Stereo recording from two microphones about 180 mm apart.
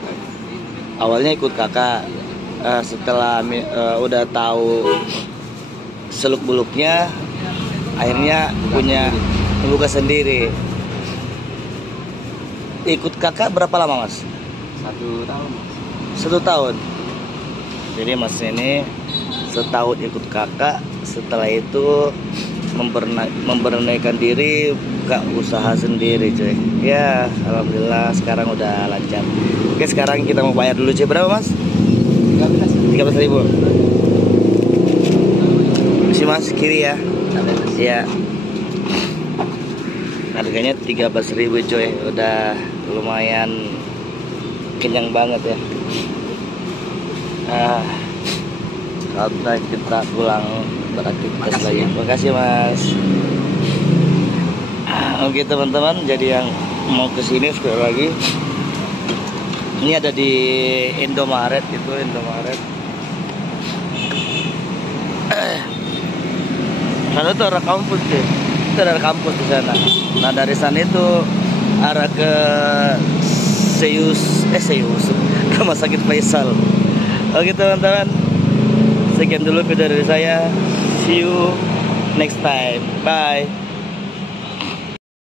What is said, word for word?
Awalnya ikut kakak, uh, setelah uh, udah tahu seluk-beluknya, akhirnya punya membuka sendiri. Ikut kakak berapa lama mas? Satu tahun. Satu tahun. Jadi mas ini setahun ikut kakak, setelah itu memberanikan diri buka usaha sendiri cuy. Ya alhamdulillah sekarang udah lancar. Oke sekarang kita mau bayar dulu cuy. Berapa mas? tiga belas ribu. Masih mas kiri ya. Iya. Harganya tiga belas ribu cuy. Udah lumayan kenyang banget ya. Ah, kalau kita pulang beraktivitas lagi. Terima kasih mas. Ah, oke teman-teman, jadi yang mau kesini sekali lagi, ini ada di Indomaret itu Indomaret. Sana itu arah kampus sih, itu arah kampus di sana. Nah dari sana itu arah ke Seus, eh Seus, Rumah Sakit Faisal. Oke teman-teman, sekian dulu video dari saya. See you next time. Bye.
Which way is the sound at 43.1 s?
25° right (ahead or behind).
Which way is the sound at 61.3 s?
10° right (ahead or behind).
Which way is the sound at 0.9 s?
25° right (ahead or behind).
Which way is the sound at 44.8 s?
35° right (ahead or behind).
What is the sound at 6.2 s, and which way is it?
Speech, 25° right (ahead or behind).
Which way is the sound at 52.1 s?
25° right (ahead or behind).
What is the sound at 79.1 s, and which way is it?
Speech, 10° right (ahead or behind).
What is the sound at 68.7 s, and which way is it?
Speech, 5° right (ahead or behind).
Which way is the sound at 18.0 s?
10° right (ahead or behind).